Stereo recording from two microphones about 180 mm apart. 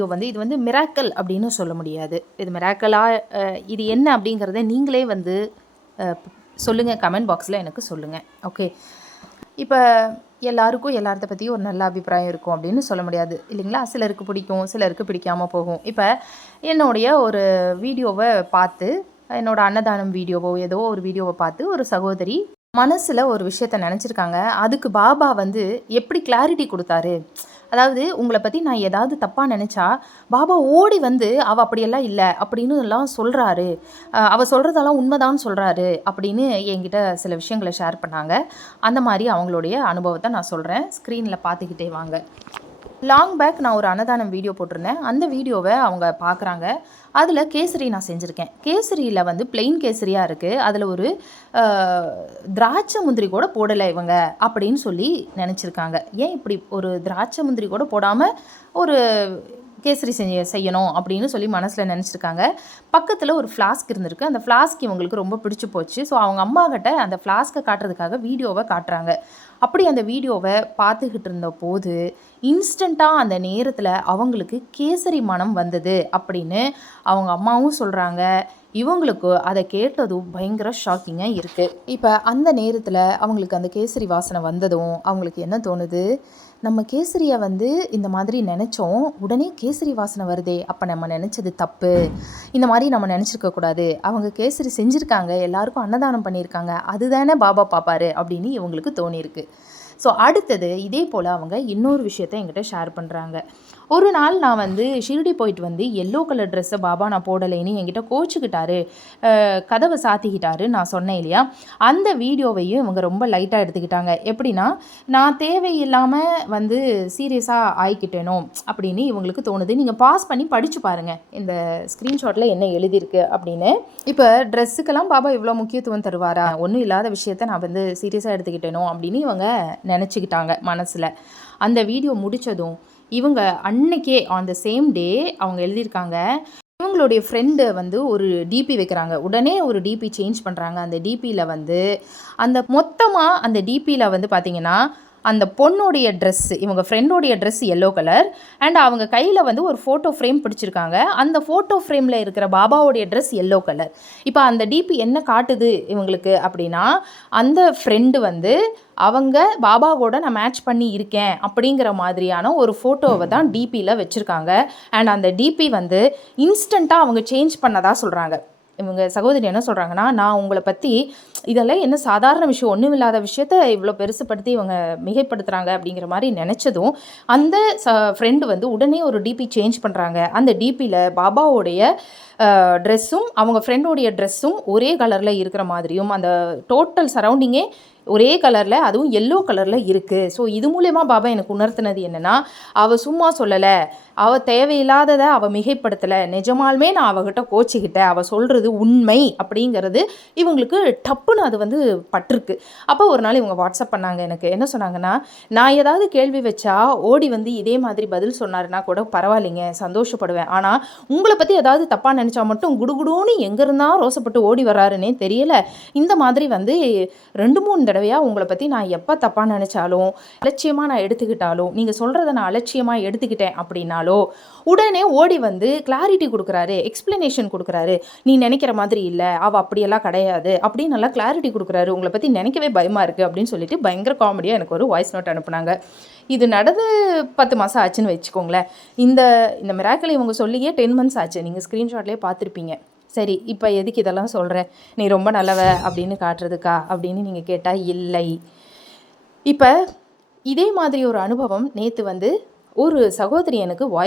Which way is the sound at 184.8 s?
Centre (ahead or behind).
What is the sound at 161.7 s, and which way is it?
A woman's voice, centre (ahead or behind).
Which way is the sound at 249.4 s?
5° left (ahead or behind).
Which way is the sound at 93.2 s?
25° left (ahead or behind).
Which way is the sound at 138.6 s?
15° left (ahead or behind).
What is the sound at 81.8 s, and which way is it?
A woman's voice, 25° left (ahead or behind).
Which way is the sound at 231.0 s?
5° left (ahead or behind).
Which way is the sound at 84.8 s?
15° left (ahead or behind).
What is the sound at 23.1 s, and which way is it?
A woman's voice, 15° left (ahead or behind).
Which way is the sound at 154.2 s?
5° left (ahead or behind).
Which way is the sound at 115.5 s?
10° left (ahead or behind).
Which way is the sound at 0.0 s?
5° left (ahead or behind).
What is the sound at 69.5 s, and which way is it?
A woman's voice, 5° left (ahead or behind).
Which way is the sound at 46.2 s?
10° left (ahead or behind).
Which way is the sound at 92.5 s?
15° left (ahead or behind).